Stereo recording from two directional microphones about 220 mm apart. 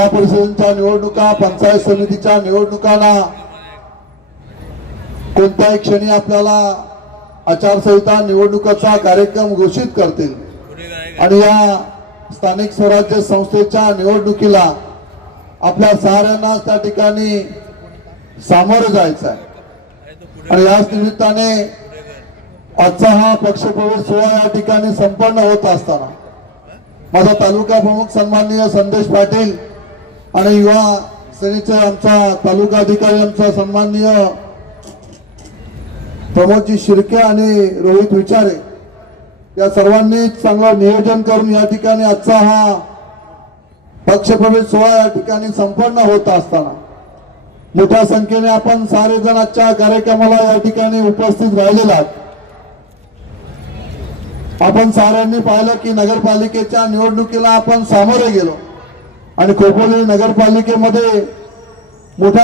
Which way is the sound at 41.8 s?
35° right (ahead or behind).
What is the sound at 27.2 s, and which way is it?
A man's voice, 35° right (ahead or behind).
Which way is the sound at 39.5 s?
35° right (ahead or behind).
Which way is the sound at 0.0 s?
35° right (ahead or behind).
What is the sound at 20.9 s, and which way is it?
A man's voice, 35° right (ahead or behind).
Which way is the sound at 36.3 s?
35° right (ahead or behind).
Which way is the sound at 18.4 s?
35° right (ahead or behind).